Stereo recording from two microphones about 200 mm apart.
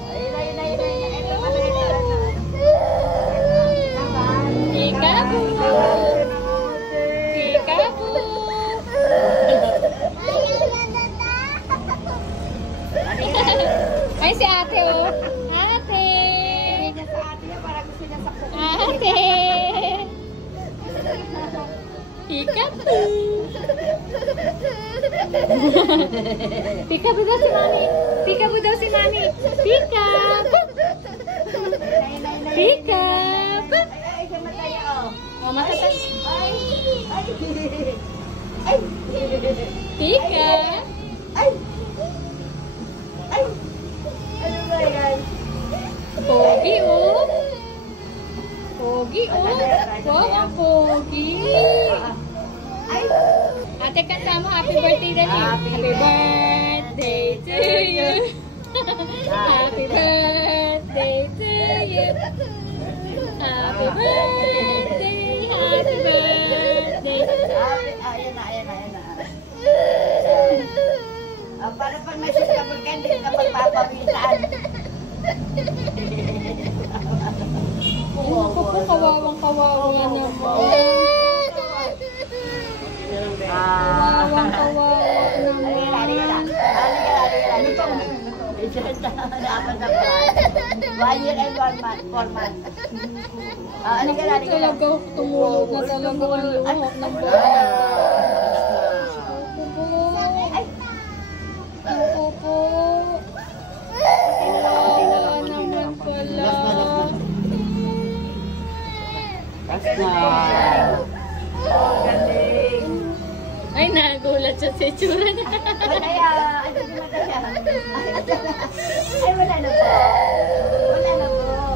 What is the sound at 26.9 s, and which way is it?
Speech, 15° right (ahead or behind).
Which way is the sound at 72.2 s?
10° left (ahead or behind).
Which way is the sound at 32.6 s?
15° right (ahead or behind).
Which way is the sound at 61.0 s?
20° left (ahead or behind).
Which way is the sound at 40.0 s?
20° left (ahead or behind).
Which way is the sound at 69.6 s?
10° left (ahead or behind).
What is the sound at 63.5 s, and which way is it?
Child singing, 20° left (ahead or behind).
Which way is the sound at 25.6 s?
20° right (ahead or behind).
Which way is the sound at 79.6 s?
20° left (ahead or behind).